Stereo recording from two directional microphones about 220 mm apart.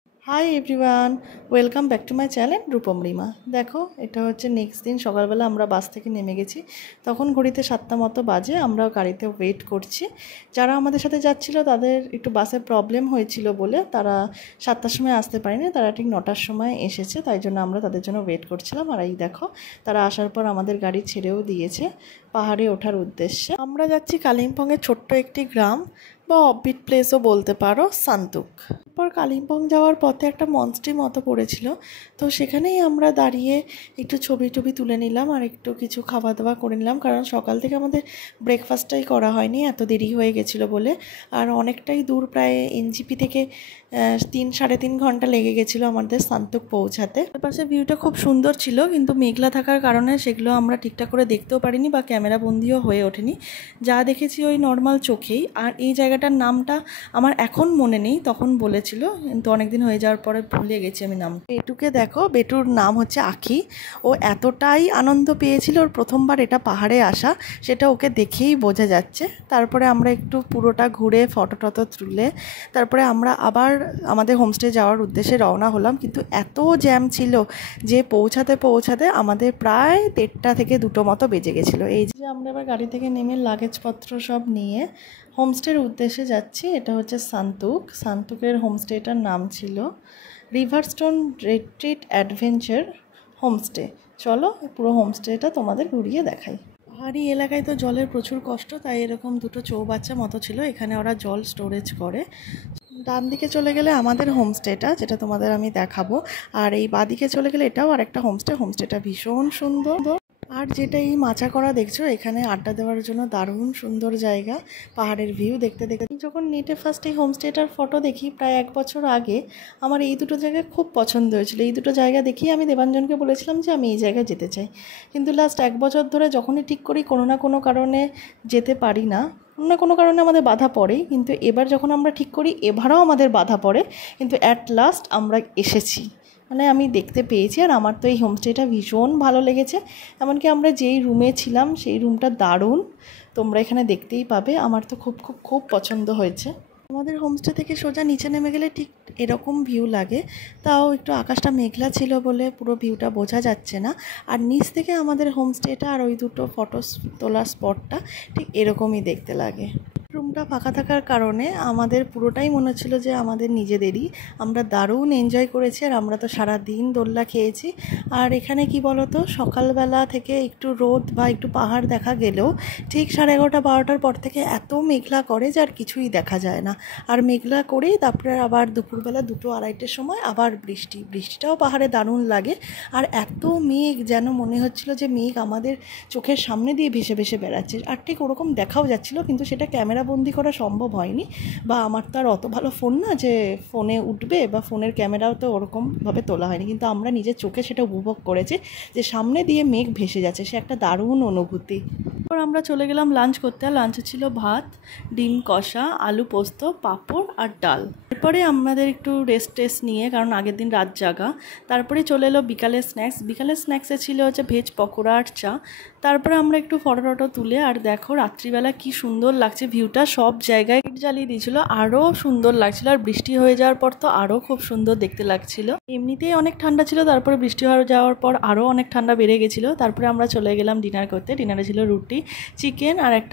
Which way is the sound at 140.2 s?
35° left (ahead or behind).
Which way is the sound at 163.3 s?
35° left (ahead or behind).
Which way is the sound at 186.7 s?
30° left (ahead or behind).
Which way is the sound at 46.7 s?
40° left (ahead or behind).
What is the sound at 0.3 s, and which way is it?
A woman's voice, 40° left (ahead or behind).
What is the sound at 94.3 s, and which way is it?
A woman's voice, 30° left (ahead or behind).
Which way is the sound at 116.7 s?
35° left (ahead or behind).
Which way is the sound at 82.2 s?
30° left (ahead or behind).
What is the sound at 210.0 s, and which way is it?
A woman's voice, 35° left (ahead or behind).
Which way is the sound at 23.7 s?
50° left (ahead or behind).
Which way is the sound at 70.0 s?
40° left (ahead or behind).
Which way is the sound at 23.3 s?
35° left (ahead or behind).